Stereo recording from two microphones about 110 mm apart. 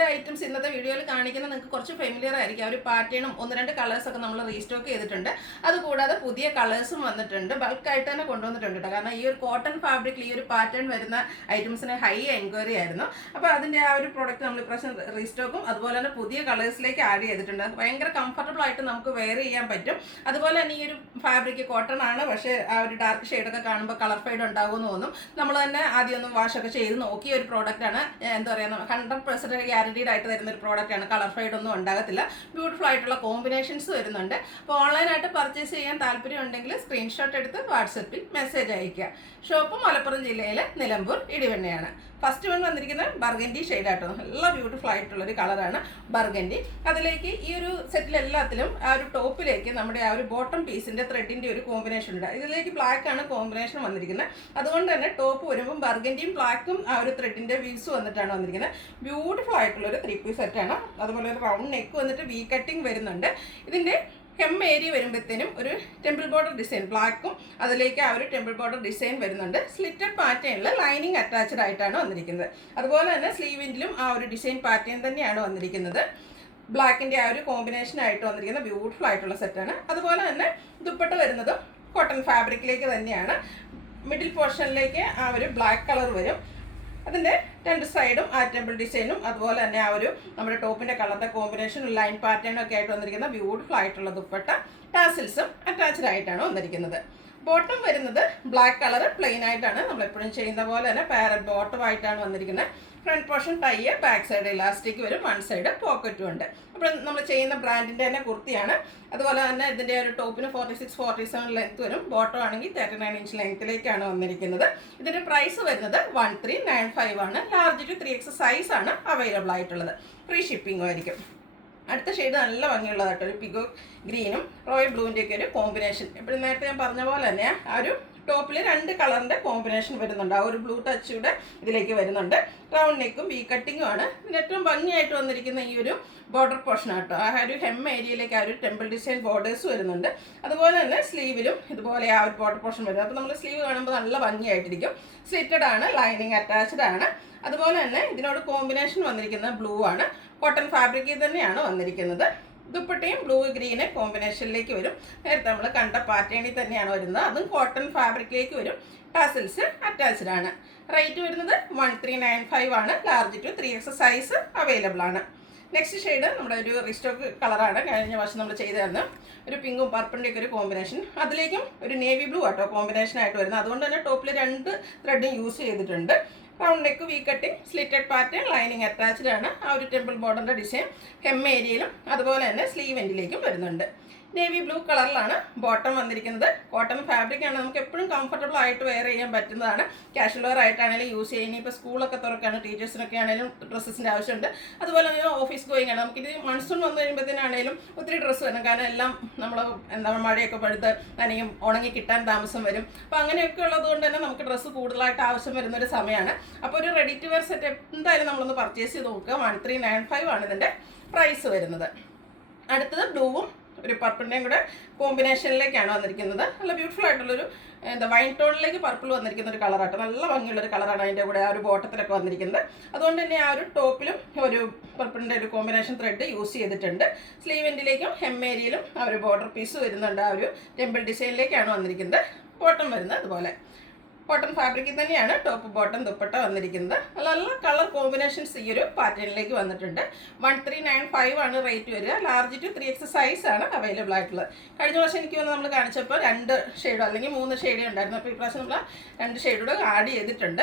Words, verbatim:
Items ഇന്നത്തെ വീഡിയോയിൽ കാണിക്കുന്ന നിങ്ങൾക്ക് കുറച്ച് ഫെമിലിയർ ആയിരിക്കും. ഒരു പാറ്റേണും ഒന്ന് രണ്ട് കളേഴ്സൊക്കെ നമ്മൾ റീസ്റ്റോക്ക് ചെയ്തിട്ടുണ്ട്. അതുകൂടാതെ പുതിയ കളേഴ്സും വന്നിട്ടുണ്ട്. ബൾക്കായിട്ട് തന്നെ കൊണ്ടുവന്നിട്ടുണ്ട് കേട്ടോ. കാരണം ഈ ഒരു കോട്ടൺ ഫാബ്രിക്കിൽ ഈ ഒരു പാറ്റേൺ വരുന്ന ഐറ്റംസിന് ഹൈ എൻക്വയറി ആയിരുന്നു. അപ്പോൾ അതിൻ്റെ ആ ഒരു പ്രോഡക്റ്റ് നമ്മൾ ഇപ്രാവശ്യം റീസ്റ്റോക്കും അതുപോലെ തന്നെ പുതിയ കളേഴ്സിലേക്ക് ആഡ് ചെയ്തിട്ടുണ്ട്. ഭയങ്കര കംഫർട്ടബിൾ ആയിട്ട് നമുക്ക് വെയർ ചെയ്യാൻ പറ്റും. അതുപോലെ തന്നെ ഈ ഒരു ഫാബ്രിക് കോട്ടൺ ആണ്, പക്ഷേ ആ ഒരു ഡാർക്ക് ഷെയ്ഡൊക്കെ കാണുമ്പോൾ കളർ ഫെയ്ഡ് ഉണ്ടാകുമെന്ന് തോന്നും. നമ്മൾ തന്നെ ആദ്യം ഒന്ന് വാഷൊക്കെ ചെയ്ത് നോക്കിയ ഒരു പ്രോഡക്റ്റാണ്. എന്താ പറയുക, ഹൺഡ്രഡ് പെർസെൻറ്റ് ഗ്യാരണ്ടീഡ് ആയിട്ട് തരുന്ന ഒരു പ്രോഡക്റ്റാണ്. കളർ ഫെയ്ഡ് ഒന്നും ഉണ്ടാകത്തില്ല. ബ്യൂട്ടിഫുൾ ആയിട്ടുള്ള കോമ്പിനേഷൻസ് വരുന്നുണ്ട്. അപ്പോൾ ഓൺലൈനായിട്ട് പർച്ചേസ് ചെയ്യാൻ താല്പര്യം ഉണ്ടെങ്കിൽ സ്ക്രീൻഷോട്ട് എടുത്ത് വാട്സപ്പിൽ മെസ്സേജ് അയയ്ക്കുക. ഷോപ്പ് മലപ്പുറം ജില്ലയിലെ നിലമ്പൂർ ഇടിവണ്ണയാണ്. ഫസ്റ്റ് വൺ വന്നിരിക്കുന്നത് ബർഗൻഡി ഷെയ്ഡാട്ടോ. നല്ല ബ്യൂട്ടിഫുൾ ആയിട്ടുള്ളൊരു കളറാണ് ബർഗൻഡി. അതിലേക്ക് ഈ ഒരു സെറ്റിലെല്ലാത്തിലും ആ ഒരു ടോപ്പിലേക്ക് നമ്മുടെ ആ ഒരു ബോട്ടം പീസിൻ്റെ ത്രെഡിൻ്റെ ഒരു കോമ്പിനേഷൻ ഉണ്ട്. ഇതിലേക്ക് ബ്ലാക്ക് ആണ് കോമ്പിനേഷൻ വന്നിരിക്കുന്നത്. അതുകൊണ്ട് തന്നെ ടോപ്പ് വരുമ്പം ബർഗൻഡിയും ബ്ലാക്കും ആ ഒരു ത്രെഡിൻ്റെ വീവ്സ് വന്നിട്ടാണ് വന്നിരിക്കുന്നത്. ബ്യൂട്ടിഫുൾ ആയിട്ടുള്ളൊരു ത്രീ പീസ് സെറ്റാണ്. അതുപോലെ ഒരു റൗണ്ട് നെക്ക് വന്നിട്ട് വി കട്ടിങ് വരുന്നുണ്ട്. ഇതിൻ്റെ ഹെം ഏരിയ വരുമ്പോഴത്തേനും ഒരു ടെമ്പിൾ ബോർഡർ ഡിസൈൻ ബ്ലാക്കും അതിലേക്ക് ആ ഒരു ടെമ്പിൾ ബോർഡർ ഡിസൈൻ വരുന്നുണ്ട്. സ്ലിറ്റഡ് പാറ്റേണിൽ ലൈനിങ് അറ്റാച്ച്ഡ് ആയിട്ടാണ് വന്നിരിക്കുന്നത്. അതുപോലെ തന്നെ സ്ലീവിൻ്റിലും ആ ഒരു ഡിസൈൻ പാറ്റേൺ തന്നെയാണ് വന്നിരിക്കുന്നത്. ബ്ലാക്കിൻ്റെ ആ ഒരു കോമ്പിനേഷൻ ആയിട്ട് വന്നിരിക്കുന്ന ബ്യൂട്ടിഫുൾ ആയിട്ടുള്ള സെറ്റാണ്. അതുപോലെ തന്നെ ദുപ്പട്ട വരുന്നതും കോട്ടൺ ഫാബ്രിക്കിലേക്ക് തന്നെയാണ്. മിഡിൽ പോർഷനിലേക്ക് ആ ഒരു ബ്ലാക്ക് കളർ വരും. അതിൻ്റെ രണ്ട് സൈഡും ആ ടെമ്പിൾ ഡിസൈനും അതുപോലെ തന്നെ ആ ഒരു നമ്മുടെ ടോപ്പിൻ്റെ കളറിൻ്റെ കോമ്പിനേഷനും ലൈൻ പാറ്റേണും ഒക്കെ ആയിട്ട് വന്നിരിക്കുന്ന ബ്യൂട്ടിഫുൾ ആയിട്ടുള്ള ദുപ്പട്ട ടാസിൽസും അറ്റാച്ച്ഡ് ആയിട്ടാണ് വന്നിരിക്കുന്നത്. ബോട്ടം വരുന്നത് ബ്ലാക്ക് കളർ പ്ലെയിൻ ആയിട്ടാണ് നമ്മളെപ്പോഴും ചെയ്യുന്ന പോലെ തന്നെ പാരറ്റ് ബോട്ടം ആയിട്ടാണ് വന്നിരിക്കുന്നത്. Front portion tie, back side elastic വരും, വൺ സൈഡ് പോക്കറ്റും ഉണ്ട്. അപ്പോൾ നമ്മൾ ചെയ്യുന്ന ബ്രാൻഡിൻ്റെ തന്നെ കുർത്തിയാണ്. അതുപോലെ തന്നെ ഇതിൻ്റെ ഒരു ടോപ്പിന് forty six forty seven length വരും. ബോട്ടം ആണെങ്കിൽ തേർട്ടി നയൻ ഇഞ്ച് ലെങ്ത്തിലേക്കാണ് വന്നിരിക്കുന്നത്. ഇതിൻ്റെ പ്രൈസ് വരുന്നത് വൺ ത്രീ നയൻ ഫൈവ് ആണ്. ലാർജ് ടു ത്രീ എക്സ് സൈസാണ് അവൈലബിൾ ആയിട്ടുള്ളത്. ഫ്രീ ഷിപ്പിംഗും ആയിരിക്കും. അടുത്ത ഷെയ്ഡ് നല്ല ഭംഗിയുള്ളതായിട്ട് ഒരു പിഗോ ഗ്രീനും റോയൽ ബ്ലൂവിൻ്റെയൊക്കെ ഒരു കോമ്പിനേഷൻ. എപ്പോഴും നേരത്തെ ഞാൻ പറഞ്ഞ പോലെ തന്നെ ആ ഒരു ടോപ്പിൽ രണ്ട് കളറിൻ്റെ കോമ്പിനേഷൻ വരുന്നുണ്ട്. ആ ഒരു ബ്ലൂ ടച്ചൂടെ ഇതിലേക്ക് വരുന്നുണ്ട്. റൗണ്ട് നെക്കും വി കട്ടിങ്ങും ആണ്. ഇതിന് ഏറ്റവും ഭംഗിയായിട്ട് വന്നിരിക്കുന്ന ഈ ഒരു ബോർഡർ പോർഷൻ ആട്ടോ. ആ ഒരു ഹെം ഏരിയയിലേക്ക് ആ ഒരു ടെമ്പിൾ ഡിസൈൻ ബോർഡേഴ്സ് വരുന്നുണ്ട്. അതുപോലെ തന്നെ സ്ലീവിലും ഇതുപോലെ ആ ഒരു ബോർഡർ പോർഷൻ വരും. അപ്പോൾ നമ്മൾ സ്ലീവ് കാണുമ്പോൾ നല്ല ഭംഗിയായിട്ടിരിക്കും. സ്ലിറ്റഡ് ആണ്, ലൈനിങ് അറ്റാച്ച്ഡ് ആണ്. അതുപോലെ തന്നെ ഇതിനോട് കോമ്പിനേഷൻ വന്നിരിക്കുന്നത് ബ്ലൂ ആണ്. കോട്ടൺ ഫാബ്രിക്കിൽ തന്നെയാണ് വന്നിരിക്കുന്നത്. ദുപ്പട്ടയും ബ്ലൂ ഗ്രീന് കോമ്പിനേഷനിലേക്ക് വരും. നേരത്തെ നമ്മൾ കണ്ട പാറ്റേണിൽ തന്നെയാണ് വരുന്നത്. അതും കോട്ടൺ ഫാബ്രിക്കിലേക്ക് വരും. ടാസിൽസ് അറ്റാച്ച്ഡ് ആണ്. റേറ്റ് വരുന്നത് വൺ ത്രീ നയൻ ഫൈവ് ആണ്. Large to three X size available ആണ്. നെക്സ്റ്റ് ഷെയ്ഡ് നമ്മുടെ ഒരു റീസ്റ്റോക്ക് കളറാണ്. കഴിഞ്ഞ വർഷം നമ്മൾ ചെയ്തായിരുന്നു. ഒരു പിങ്കും പർപ്പിൻ്റെയൊക്കെ ഒരു കോമ്പിനേഷൻ. അതിലേക്കും ഒരു നേവി ബ്ലൂ ആട്ടോ കോമ്പിനേഷൻ ആയിട്ട് വരുന്നത്. അതുകൊണ്ട് തന്നെ ടോപ്പിൽ രണ്ട് ത്രെഡും യൂസ് ചെയ്തിട്ടുണ്ട്. Round neck V cutting, slitted pattern, lining attached ആണ്. ആ ഒരു ടെമ്പിൾ ബോർഡറിൻ്റെ ഡിസൈൻ ഹെം ഏരിയയിലും അതുപോലെ തന്നെ സ്ലീവ് എൻഡിലേക്കും വരുന്നുണ്ട്. നേവി ബ്ലൂ കളറിലാണ് ബോട്ടം വന്നിരിക്കുന്നത്. കോട്ടൺ ഫാബ്രിക് ആണ്. നമുക്ക് എപ്പോഴും കംഫർട്ടബിൾ ആയിട്ട് വെയർ ചെയ്യാൻ പറ്റുന്നതാണ്. ക്യാഷ്വൽ വെയർ ആയിട്ടാണെങ്കിലും യൂസ് ചെയ്യുന്നത്. ഇപ്പോൾ സ്കൂളൊക്കെ തുറക്കാണ്, ടീച്ചേഴ്സിനൊക്കെ ആണെങ്കിലും ഡ്രസ്സസിൻ്റെ ആവശ്യമുണ്ട്. അതുപോലെ തന്നെ ഓഫീസ് ഗോയിങ് ആണ്. നമുക്കിത് മൺസൂൺ വന്നു കഴിയുമ്പോഴത്തേനാണെങ്കിലും ഒത്തിരി ഡ്രസ്സ് വരും. കാരണം എല്ലാം നമ്മൾ എന്താ മഴയൊക്കെ പഴുത്ത് നനയും, ഉണങ്ങി കിട്ടാൻ താമസം വരും. അപ്പോൾ അങ്ങനെയൊക്കെ ഉള്ളതുകൊണ്ട് തന്നെ നമുക്ക് ഡ്രസ്സ് കൂടുതലായിട്ട് ആവശ്യം വരുന്നൊരു സമയമാണ്. അപ്പോൾ ഒരു റെഡി ടു വെയർ സെറ്റ് എന്തായാലും നമ്മളൊന്ന് പർച്ചേസ് ചെയ്ത് നോക്കുക. വൺ ത്രീ നയൻ ഫൈവ് ആണ് ഇതിൻ്റെ പ്രൈസ് വരുന്നത്. അടുത്തത് ബ്ലൂവും ഒരു പർപ്പിൻ്റെയും കൂടെ കോമ്പിനേഷനിലേക്കാണ് വന്നിരിക്കുന്നത്. നല്ല ബ്യൂട്ടിഫുൾ ആയിട്ടുള്ളൊരു എന്താ വൈൻ ടോണിലേക്ക് പർപ്പിൾ വന്നിരിക്കുന്ന ഒരു കളറാട്ടോ. നല്ല ഭംഗിയുള്ളൊരു കളറാണ് അതിൻ്റെ കൂടെ ആ ഒരു ബോട്ടത്തിലൊക്കെ വന്നിരിക്കുന്നത്. അതുകൊണ്ട് തന്നെ ആ ഒരു ടോപ്പിലും ഒരു പർപ്പിളിൻ്റെ ഒരു കോമ്പിനേഷൻ ത്രെഡ് യൂസ് ചെയ്തിട്ടുണ്ട്. സ്ലീവ് എൻഡിലേക്കും ഹെം ഏരിയയിലും ആ ഒരു ബോർഡർ പീസ് വരുന്നുണ്ട്. ആ ഒരു ടെമ്പിൾ ഡിസൈനിലേക്കാണ് വന്നിരിക്കുന്നത്. ബോട്ടം വരുന്നത് അതുപോലെ കോട്ടൺ ഫാബ്രിക്കിൽ തന്നെയാണ് ടോപ്പ് ബോട്ടം ദുപ്പട്ട വന്നിരിക്കുന്നത്. നല്ല നല്ല കളർ കോമ്പിനേഷൻസ് ഈ ഒരു പാറ്റേണിലേക്ക് വന്നിട്ടുണ്ട്. വൺ ത്രീ നയൻ ഫൈവ് ആണ് റേറ്റ് വരിക. Large to three X size ആണ് അവൈലബിൾ ആയിട്ടുള്ളത്. കഴിഞ്ഞ വർഷം എനിക്ക് വന്ന് നമ്മൾ കാണിച്ചപ്പോൾ രണ്ട് ഷെയ്ഡോ അല്ലെങ്കിൽ മൂന്ന് ഷെയ്ഡേ ഉണ്ടായിരുന്നു. അപ്പോൾ ഇപ്രാവശ്യം നമ്മൾ രണ്ട് ഷെയ്ഡൂടെ ആഡ് ചെയ്തിട്ടുണ്ട്.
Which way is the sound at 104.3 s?
45° left (ahead or behind).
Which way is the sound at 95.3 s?
50° left (ahead or behind).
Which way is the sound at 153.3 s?
40° left (ahead or behind).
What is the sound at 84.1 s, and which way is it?
A woman's voice, 45° left (ahead or behind).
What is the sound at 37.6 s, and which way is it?
A woman's voice, 45° left (ahead or behind).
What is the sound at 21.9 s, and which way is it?
A woman's voice, 40° left (ahead or behind).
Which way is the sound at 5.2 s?
45° left (ahead or behind).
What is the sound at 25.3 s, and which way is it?
Speech, 40° left (ahead or behind).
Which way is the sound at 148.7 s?
45° left (ahead or behind).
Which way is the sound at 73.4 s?
45° left (ahead or behind).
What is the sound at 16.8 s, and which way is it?
A woman's voice, 35° left (ahead or behind).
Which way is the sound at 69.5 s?
45° left (ahead or behind).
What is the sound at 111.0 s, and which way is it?
A woman's voice, 50° left (ahead or behind).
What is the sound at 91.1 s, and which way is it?
A woman's voice, 45° left (ahead or behind).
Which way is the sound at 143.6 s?
45° left (ahead or behind).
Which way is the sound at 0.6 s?
45° left (ahead or behind).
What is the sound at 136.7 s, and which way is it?
A woman's voice, 45° left (ahead or behind).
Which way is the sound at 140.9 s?
40° left (ahead or behind).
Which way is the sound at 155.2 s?
40° left (ahead or behind).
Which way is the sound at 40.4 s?
45° left (ahead or behind).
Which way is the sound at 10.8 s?
40° left (ahead or behind).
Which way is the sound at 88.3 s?
50° left (ahead or behind).